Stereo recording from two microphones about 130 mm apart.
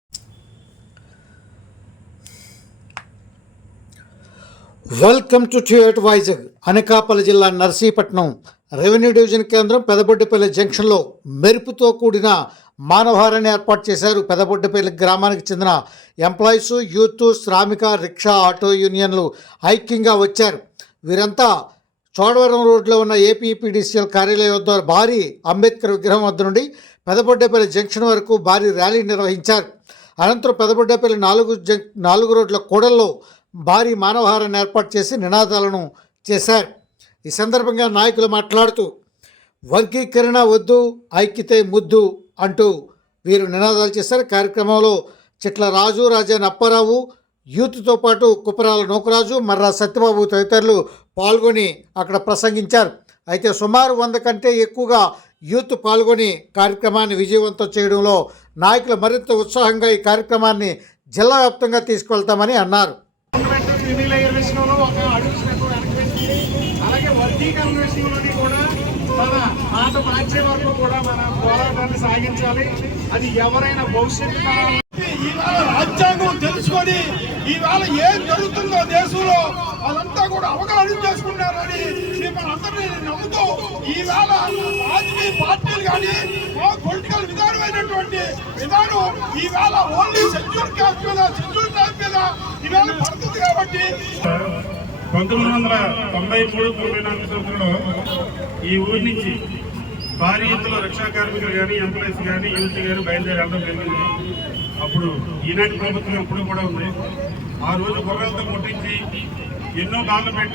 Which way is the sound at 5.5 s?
50° left (ahead or behind).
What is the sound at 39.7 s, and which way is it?
Speech, 35° left (ahead or behind).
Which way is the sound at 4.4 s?
40° left (ahead or behind).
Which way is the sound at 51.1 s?
50° left (ahead or behind).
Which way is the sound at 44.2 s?
35° left (ahead or behind).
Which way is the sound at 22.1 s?
35° left (ahead or behind).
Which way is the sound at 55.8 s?
45° left (ahead or behind).